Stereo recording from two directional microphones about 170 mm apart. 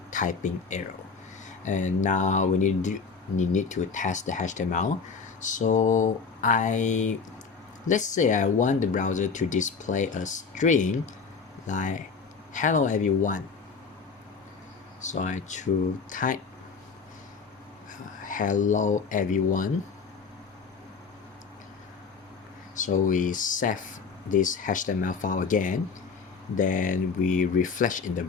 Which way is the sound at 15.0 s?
45° left (ahead or behind).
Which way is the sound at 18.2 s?
50° left (ahead or behind).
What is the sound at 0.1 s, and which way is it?
Speech, 50° left (ahead or behind).